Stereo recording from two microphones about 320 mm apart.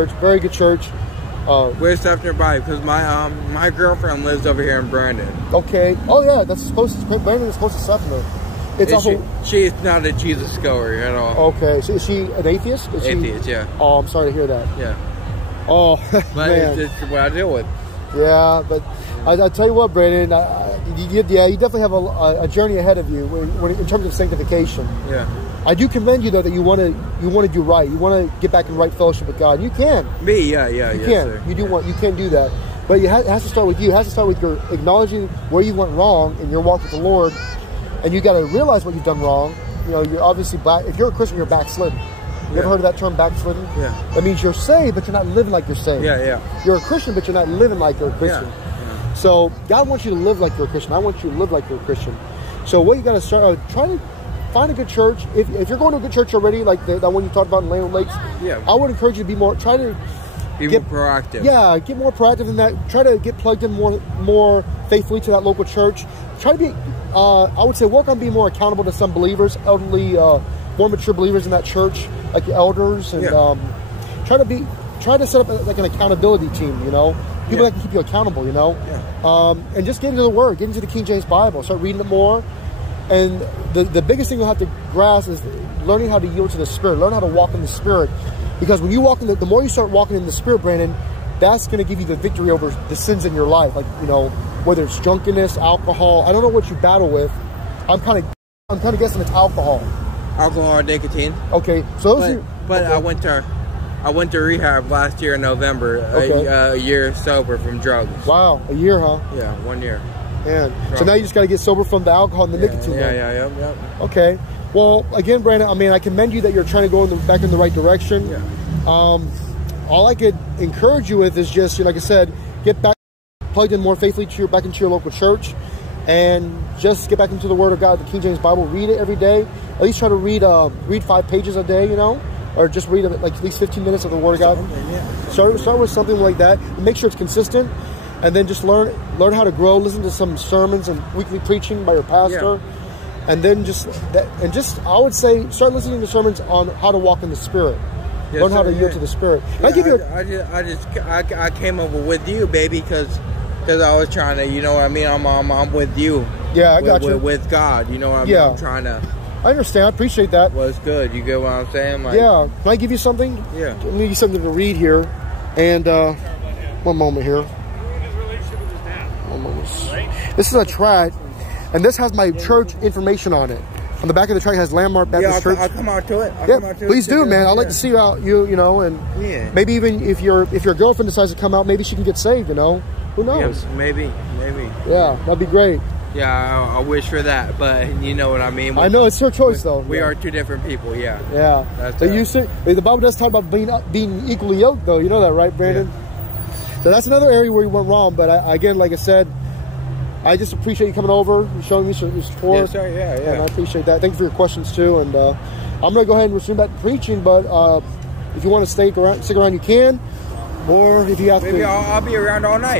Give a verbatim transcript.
Very good church. Uh, We're stuff nearby because my um my girlfriend lives over here in Brandon. Okay. Oh yeah, that's close. To, Brandon is close to Suffolk. It's also she, she's not a Jesus goer at all. Okay. So is she an atheist? Is atheist, she, yeah. Oh, I'm sorry to hear that. Yeah. Oh, but man. It's just what I deal with. Yeah, but I, I tell you what, Brandon, I, I, you, yeah, you definitely have a, a journey ahead of you when, when, in terms of sanctification. Yeah. I do commend you though that you want to you want to do right. You want to get back in right fellowship with God. You can. Me, yeah, yeah, you yes, can. Sir. You do yeah. want. You can do that, but it has, it has to start with you. It has to start with your acknowledging where you went wrong in your walk with the Lord, and you got to realize what you've done wrong. You know, you're obviously back. If you're a Christian, you're backslidden. You yeah. ever heard of that term, backslidden? Yeah. That means you're saved, but you're not living like you're saved. Yeah, yeah. You're a Christian, but you're not living like you're a Christian. Yeah. Yeah. So God wants you to live like you're a Christian. I want you to live like you're a Christian. So what you got to start uh, try to. Find a good church. If, if you're going to a good church already, like the, that one you talked about in Land Lakes, yeah, I would encourage you to be more, try to be get, more proactive. Yeah, get more proactive than that. Try to get plugged in more more faithfully to that local church. Try to be, uh, I would say, work on being more accountable to some believers, elderly, uh, more mature believers in that church, like the elders, and yeah. um, try to be, try to set up a, like an accountability team. You know, people yeah. that can keep you accountable. You know, yeah. um, and just get into the Word, get into the King James Bible, start reading it more. And the, the biggest thing you'll have to grasp is learning how to yield to the Spirit. Learn how to walk in the Spirit. Because when you walk in the, the more you start walking in the Spirit, Brandon, that's going to give you the victory over the sins in your life. Like, you know, whether it's drunkenness, alcohol. I don't know what you battle with. I'm kind of I'm kind of guessing it's alcohol. Alcohol, nicotine. Okay. So those but, are, but okay. I went to I went to rehab last year in November. Okay. A, a year sober from drugs. Wow. A year, huh? Yeah, one year. Man. So now you just got to get sober from the alcohol and the yeah, nicotine. Yeah, yeah, yeah, yeah. Okay. Well, again, Brandon, I mean, I commend you that you're trying to go in the, back in the right direction. Yeah. Um, all I could encourage you with is just, like I said, get back plugged in more faithfully to your, back into your local church, and just get back into the Word of God, the King James Bible. Read it every day. At least try to read uh, read five pages a day, you know, or just read like at least fifteen minutes of the Word of God. Yeah. Start start with something like that. Make sure it's consistent. And then just learn learn how to grow. Listen to some sermons and weekly preaching by your pastor, yeah. and then just that, and just I would say start listening to sermons on how to walk in the Spirit. Yes, learn how to yeah. yield to the Spirit. Yeah, I give you. A, I just I just I, I came over with you, baby, because because I was trying to, you know what I mean. I'm I'm, I'm with you. Yeah, I got with, you with, with God. You know what I mean. Yeah. I'm trying to. I understand. I appreciate that. Well, it's good. You get what I'm saying? Like, yeah. Can I give you something? Yeah. Let me give you something to read here, and uh, one moment here. This is a tract, and this has my church information on it. On the back of the tract has Landmark Baptist yeah, I'll, Church. I'll come out to it. I'll yeah, come out to please it. do, man. I'd yeah. like to see how you, you know, and yeah. maybe even if your if your girlfriend decides to come out, maybe she can get saved. You know, who knows? Yeah, maybe, maybe. Yeah, that'd be great. Yeah, I, I wish for that, but you know what I mean. We, I know it's her choice, we, though. We yeah. are two different people. Yeah. Yeah. That's but you see, the Bible does talk about being being equally yoked, though. You know that, right, Brandon? Yeah. So that's another area where you went wrong. But I, again, like I said, I just appreciate you coming over and showing me your support. Yes, sir. Yeah, yeah. And I appreciate that. Thank you for your questions too. And uh, I'm gonna go ahead and resume back to preaching. But uh, if you want to stay around, stick around, you can. Or if you have Maybe to, Maybe I'll, I'll be around all night.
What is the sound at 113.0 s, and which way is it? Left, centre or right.
Speech, centre.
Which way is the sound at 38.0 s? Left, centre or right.
Centre.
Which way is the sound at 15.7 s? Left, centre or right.
Centre.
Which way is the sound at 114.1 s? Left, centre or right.
Left.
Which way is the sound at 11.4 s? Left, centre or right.
Centre.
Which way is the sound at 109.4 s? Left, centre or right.
Centre.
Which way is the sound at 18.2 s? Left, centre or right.
Centre.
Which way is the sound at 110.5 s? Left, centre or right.
Left.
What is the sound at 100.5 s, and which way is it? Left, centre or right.
Speech, centre.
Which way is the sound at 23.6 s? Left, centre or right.
Centre.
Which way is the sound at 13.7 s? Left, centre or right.
Centre.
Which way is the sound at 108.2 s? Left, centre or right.
Centre.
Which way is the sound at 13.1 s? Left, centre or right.
Centre.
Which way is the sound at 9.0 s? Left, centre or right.
Centre.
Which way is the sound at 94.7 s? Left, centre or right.
Centre.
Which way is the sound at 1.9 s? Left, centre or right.
Centre.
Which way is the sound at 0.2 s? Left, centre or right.
Centre.